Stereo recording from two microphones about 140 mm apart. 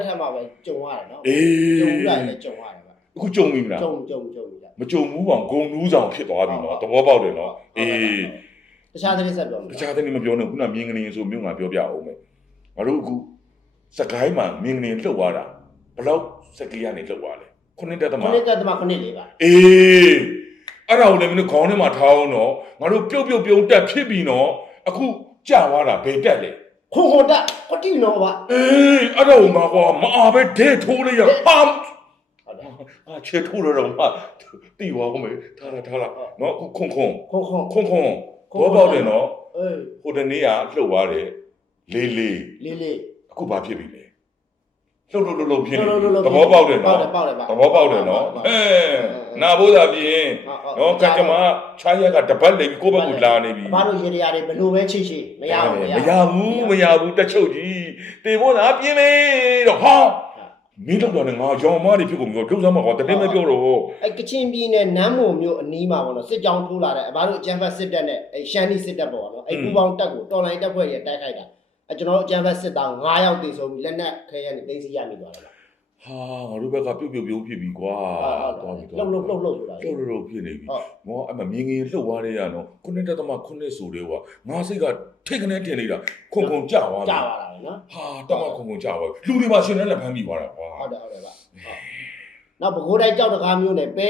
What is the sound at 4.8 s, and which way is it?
Speech, 10° left (ahead or behind).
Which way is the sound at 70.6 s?
50° left (ahead or behind).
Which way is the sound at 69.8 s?
50° left (ahead or behind).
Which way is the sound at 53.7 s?
45° left (ahead or behind).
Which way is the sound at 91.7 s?
5° right (ahead or behind).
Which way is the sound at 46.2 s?
5° right (ahead or behind).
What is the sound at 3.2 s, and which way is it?
Speech, centre (ahead or behind).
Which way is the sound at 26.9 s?
45° left (ahead or behind).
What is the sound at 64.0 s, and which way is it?
A woman's voice, 50° left (ahead or behind).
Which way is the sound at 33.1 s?
15° left (ahead or behind).